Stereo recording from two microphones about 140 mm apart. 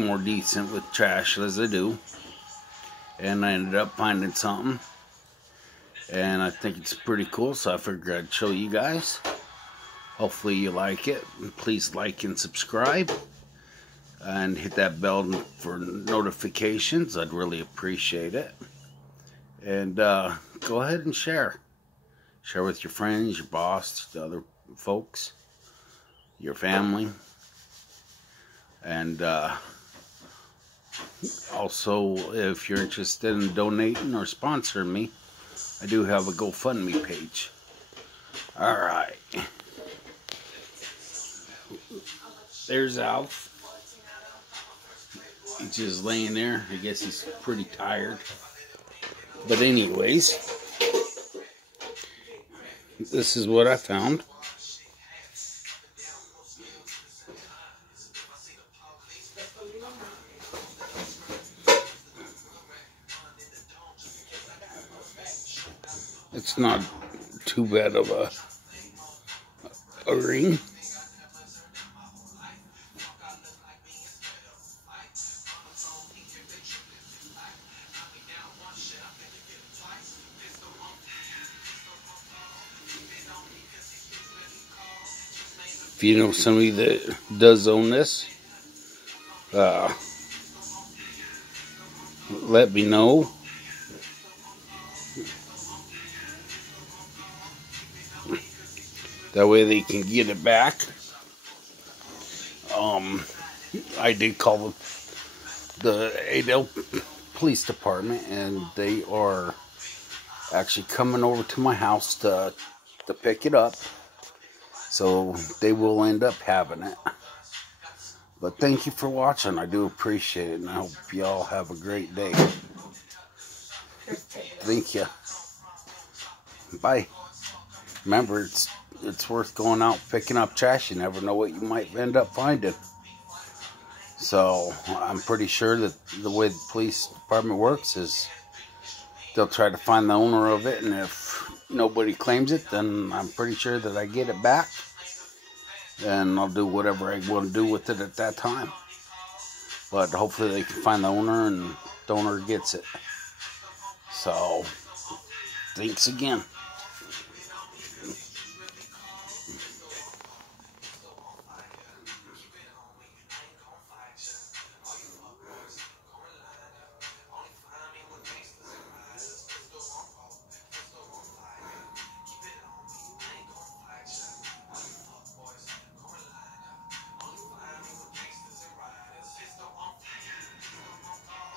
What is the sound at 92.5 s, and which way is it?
Speech, centre (ahead or behind).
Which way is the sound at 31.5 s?
5° left (ahead or behind).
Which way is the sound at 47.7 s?
30° left (ahead or behind).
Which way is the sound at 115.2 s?
10° left (ahead or behind).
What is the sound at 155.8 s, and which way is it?
Speech, 5° left (ahead or behind).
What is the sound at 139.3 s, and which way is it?
Speech, 10° left (ahead or behind).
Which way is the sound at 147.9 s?
5° left (ahead or behind).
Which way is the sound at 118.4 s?
10° left (ahead or behind).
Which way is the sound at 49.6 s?
25° right (ahead or behind).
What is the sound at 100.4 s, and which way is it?
Speech, 10° left (ahead or behind).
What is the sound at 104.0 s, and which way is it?
Speech, 5° left (ahead or behind).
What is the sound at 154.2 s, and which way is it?
Speech, 5° left (ahead or behind).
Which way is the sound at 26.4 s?
5° left (ahead or behind).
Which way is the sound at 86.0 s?
Centre (ahead or behind).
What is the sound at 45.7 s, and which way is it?
Speech, 35° left (ahead or behind).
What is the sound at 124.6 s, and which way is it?
Speech, 15° left (ahead or behind).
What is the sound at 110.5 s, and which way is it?
Speech, 10° left (ahead or behind).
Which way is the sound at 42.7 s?
40° left (ahead or behind).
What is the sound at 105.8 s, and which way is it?
Speech, centre (ahead or behind).